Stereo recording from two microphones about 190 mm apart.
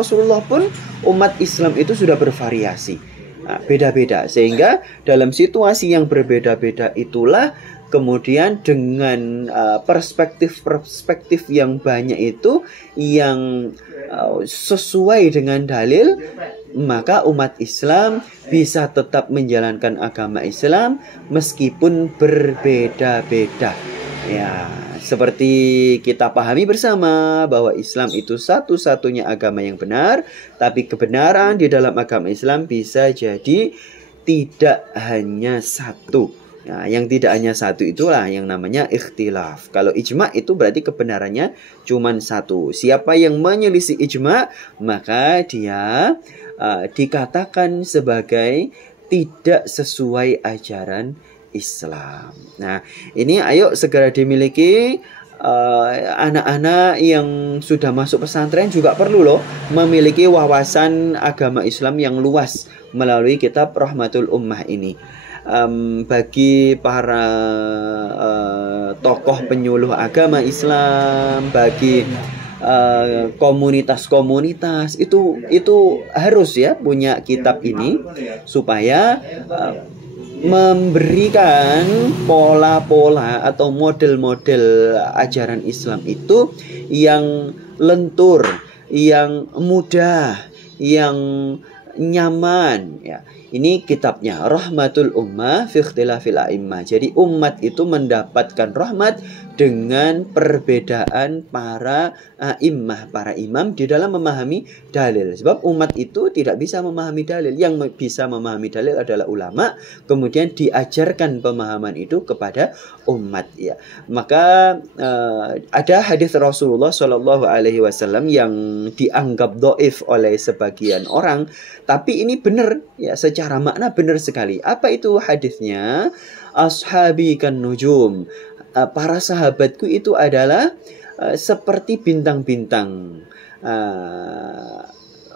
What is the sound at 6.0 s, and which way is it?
Speech, 55° right (ahead or behind).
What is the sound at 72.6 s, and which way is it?
Speech, 40° right (ahead or behind).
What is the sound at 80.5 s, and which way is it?
Speech, 55° right (ahead or behind).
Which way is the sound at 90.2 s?
60° right (ahead or behind).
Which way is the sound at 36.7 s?
60° right (ahead or behind).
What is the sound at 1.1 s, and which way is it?
Speech, 50° right (ahead or behind).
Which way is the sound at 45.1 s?
50° right (ahead or behind).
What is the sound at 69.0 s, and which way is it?
Speech, 65° right (ahead or behind).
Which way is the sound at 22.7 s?
50° right (ahead or behind).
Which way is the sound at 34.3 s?
50° right (ahead or behind).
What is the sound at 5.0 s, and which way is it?
Speech, 30° right (ahead or behind).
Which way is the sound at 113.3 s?
60° right (ahead or behind).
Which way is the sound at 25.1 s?
50° right (ahead or behind).